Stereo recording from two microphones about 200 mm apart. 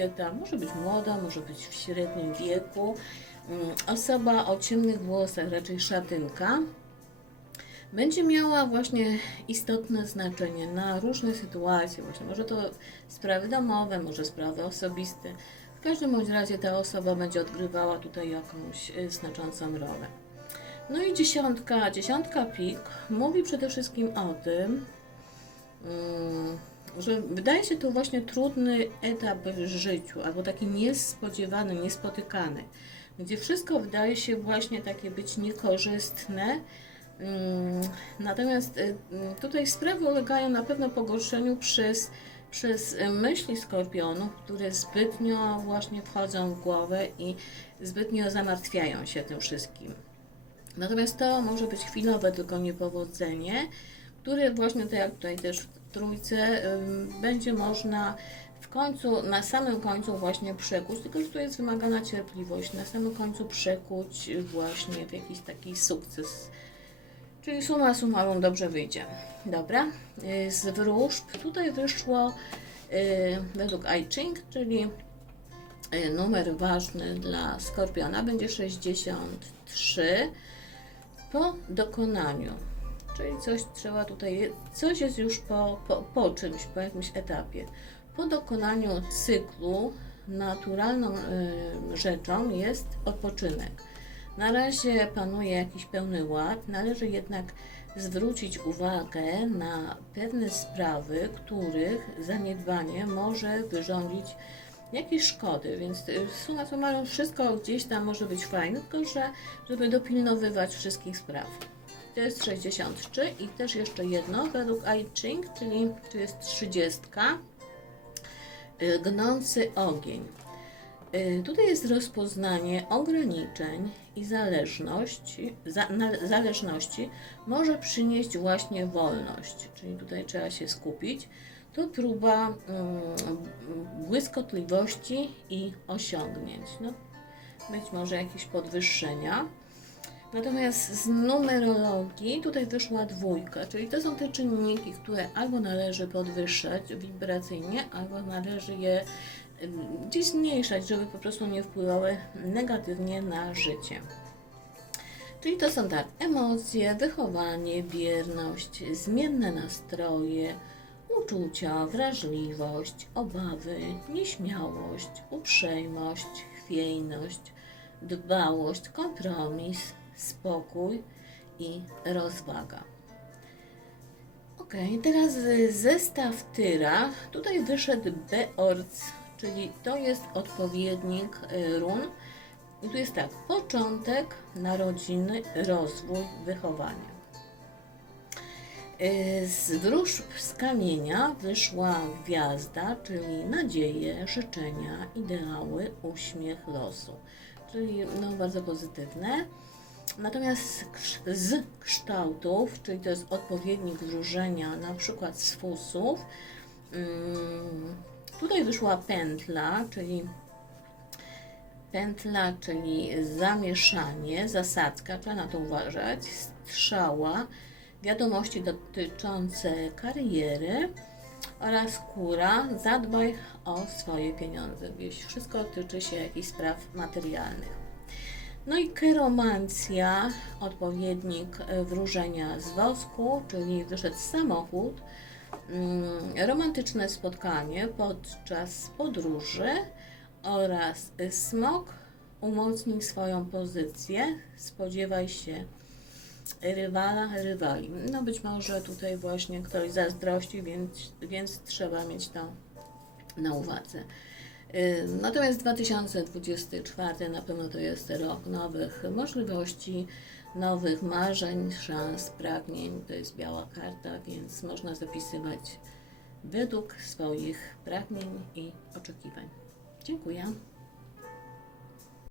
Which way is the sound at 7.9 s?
55° left (ahead or behind).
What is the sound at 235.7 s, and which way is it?
A woman's voice, 50° left (ahead or behind).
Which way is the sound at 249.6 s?
50° left (ahead or behind).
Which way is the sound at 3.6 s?
50° left (ahead or behind).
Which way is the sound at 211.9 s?
50° left (ahead or behind).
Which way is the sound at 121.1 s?
50° left (ahead or behind).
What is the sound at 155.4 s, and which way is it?
A woman's voice, 50° left (ahead or behind).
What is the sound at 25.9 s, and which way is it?
Speech, 50° left (ahead or behind).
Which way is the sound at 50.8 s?
50° left (ahead or behind).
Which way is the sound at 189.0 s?
50° left (ahead or behind).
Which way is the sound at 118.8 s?
50° left (ahead or behind).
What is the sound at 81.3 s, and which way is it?
Speech, 50° left (ahead or behind).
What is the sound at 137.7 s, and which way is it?
A woman's voice, 50° left (ahead or behind).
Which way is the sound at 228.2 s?
50° left (ahead or behind).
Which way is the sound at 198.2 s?
50° left (ahead or behind).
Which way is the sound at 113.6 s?
50° left (ahead or behind).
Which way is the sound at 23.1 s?
50° left (ahead or behind).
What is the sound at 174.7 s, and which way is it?
A woman's voice, 50° left (ahead or behind).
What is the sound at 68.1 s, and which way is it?
Speech, 50° left (ahead or behind).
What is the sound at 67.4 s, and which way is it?
Speech, 50° left (ahead or behind).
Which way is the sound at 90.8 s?
50° left (ahead or behind).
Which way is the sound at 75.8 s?
50° left (ahead or behind).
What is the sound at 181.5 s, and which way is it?
Speech, 50° left (ahead or behind).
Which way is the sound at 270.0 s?
55° left (ahead or behind).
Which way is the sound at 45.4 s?
50° left (ahead or behind).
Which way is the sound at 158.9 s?
50° left (ahead or behind).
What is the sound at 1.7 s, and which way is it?
Speech, 55° left (ahead or behind).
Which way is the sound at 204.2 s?
50° left (ahead or behind).